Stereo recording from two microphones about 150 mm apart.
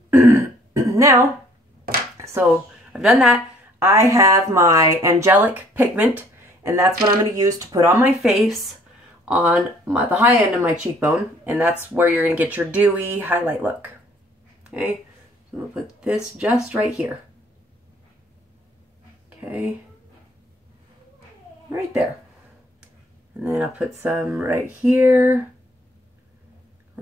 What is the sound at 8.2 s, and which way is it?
A woman's voice, centre (ahead or behind).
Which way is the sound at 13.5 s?
10° right (ahead or behind).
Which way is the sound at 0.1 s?
15° right (ahead or behind).